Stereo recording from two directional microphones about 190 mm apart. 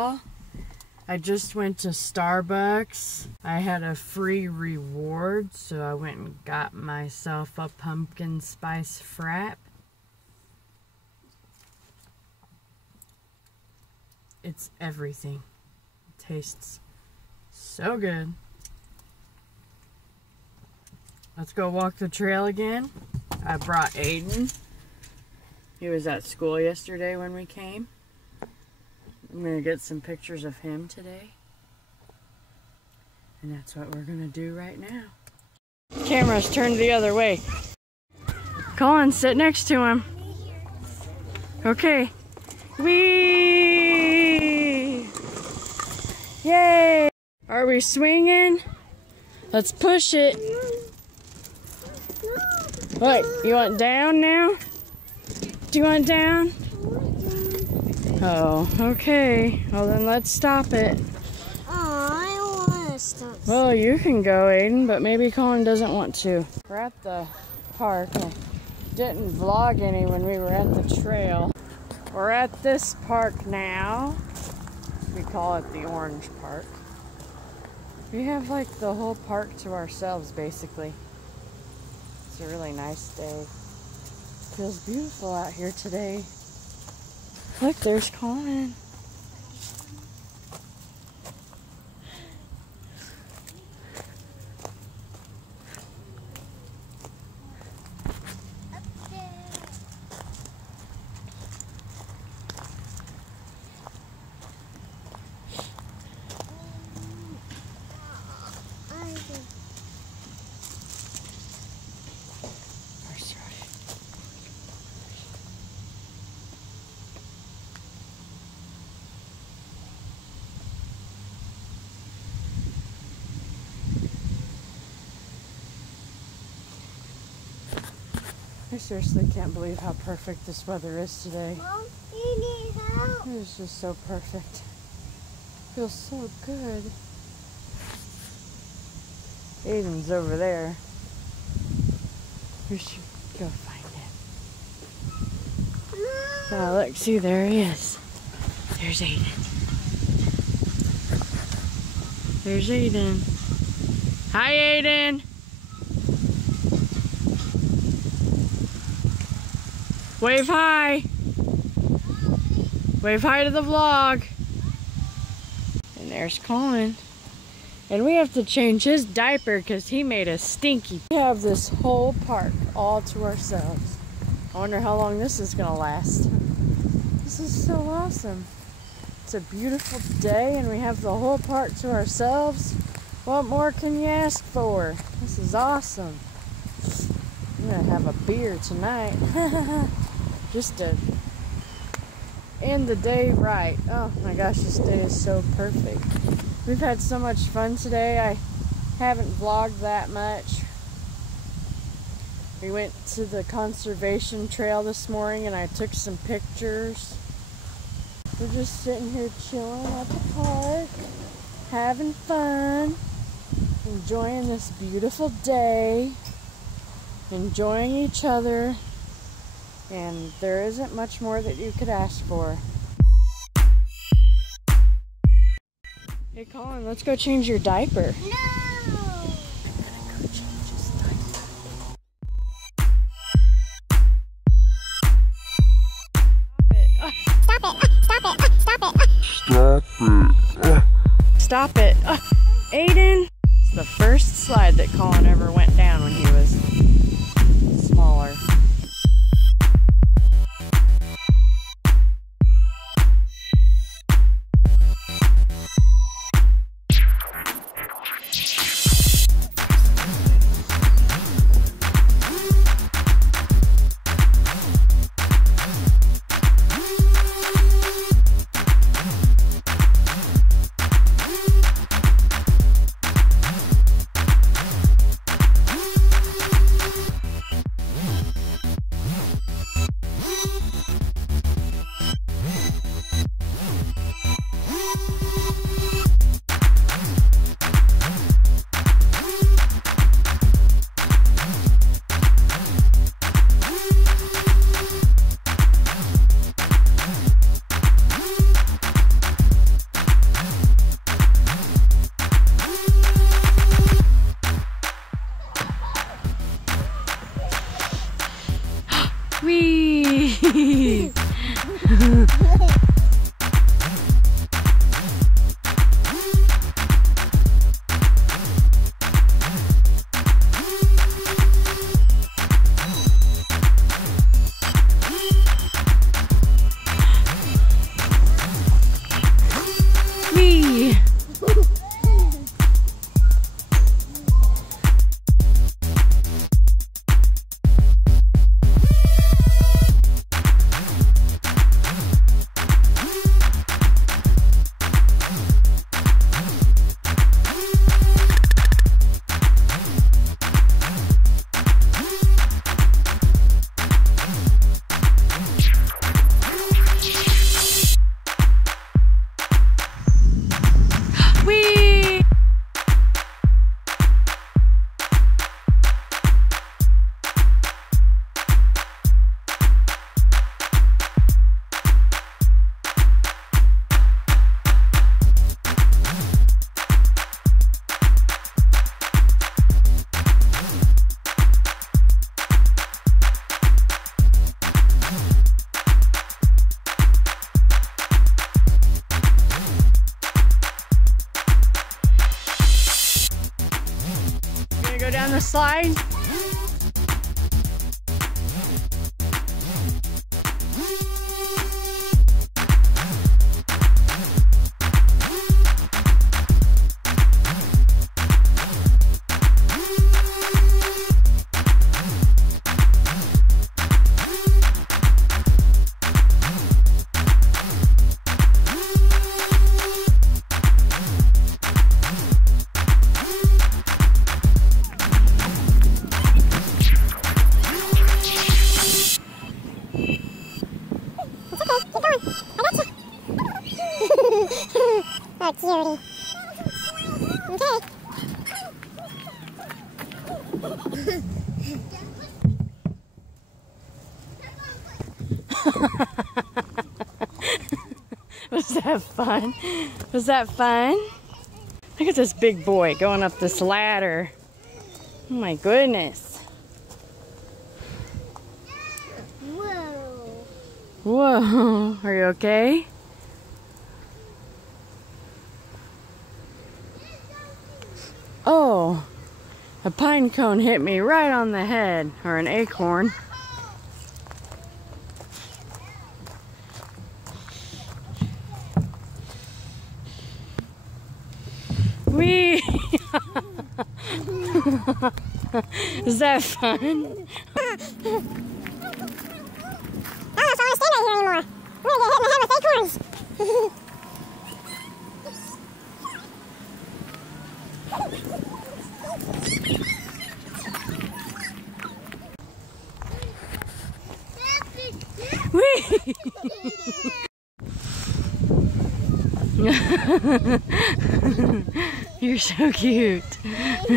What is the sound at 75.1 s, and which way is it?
Speech, 10° right (ahead or behind).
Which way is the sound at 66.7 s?
20° right (ahead or behind).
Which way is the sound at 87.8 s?
20° right (ahead or behind).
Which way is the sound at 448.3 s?
5° left (ahead or behind).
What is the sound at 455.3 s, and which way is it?
Speech, 10° right (ahead or behind).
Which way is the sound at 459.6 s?
35° right (ahead or behind).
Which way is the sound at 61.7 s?
15° right (ahead or behind).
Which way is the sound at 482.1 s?
Centre (ahead or behind).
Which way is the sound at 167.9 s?
5° right (ahead or behind).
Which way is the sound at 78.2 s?
15° right (ahead or behind).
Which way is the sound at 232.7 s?
Centre (ahead or behind).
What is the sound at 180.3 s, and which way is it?
Speech, 20° right (ahead or behind).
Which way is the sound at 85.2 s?
15° right (ahead or behind).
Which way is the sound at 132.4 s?
35° left (ahead or behind).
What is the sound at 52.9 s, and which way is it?
Speech, 20° left (ahead or behind).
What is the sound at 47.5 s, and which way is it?
Speech, 15° left (ahead or behind).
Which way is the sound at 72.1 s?
15° right (ahead or behind).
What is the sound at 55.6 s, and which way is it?
Speech, 15° left (ahead or behind).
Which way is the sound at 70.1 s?
25° right (ahead or behind).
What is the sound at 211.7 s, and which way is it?
Speech, 20° right (ahead or behind).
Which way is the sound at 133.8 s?
20° right (ahead or behind).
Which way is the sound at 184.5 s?
20° right (ahead or behind).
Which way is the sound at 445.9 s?
5° right (ahead or behind).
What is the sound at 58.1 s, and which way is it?
Speech, 15° left (ahead or behind).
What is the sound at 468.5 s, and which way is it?
Speech, 20° right (ahead or behind).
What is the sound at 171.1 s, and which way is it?
Speech, 25° right (ahead or behind).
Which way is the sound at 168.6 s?
15° left (ahead or behind).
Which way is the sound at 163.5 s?
5° left (ahead or behind).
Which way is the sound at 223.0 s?
Centre (ahead or behind).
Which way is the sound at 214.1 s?
20° right (ahead or behind).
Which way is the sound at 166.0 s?
10° left (ahead or behind).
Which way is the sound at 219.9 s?
15° right (ahead or behind).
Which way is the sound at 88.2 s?
Centre (ahead or behind).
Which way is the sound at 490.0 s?
Centre (ahead or behind).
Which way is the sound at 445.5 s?
25° right (ahead or behind).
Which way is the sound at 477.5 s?
Centre (ahead or behind).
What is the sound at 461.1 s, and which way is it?
Speech, 25° right (ahead or behind).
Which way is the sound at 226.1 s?
5° left (ahead or behind).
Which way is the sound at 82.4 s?
15° right (ahead or behind).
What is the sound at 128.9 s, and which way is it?
Speech, 15° right (ahead or behind).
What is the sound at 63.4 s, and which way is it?
Speech, 20° left (ahead or behind).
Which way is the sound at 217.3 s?
25° right (ahead or behind).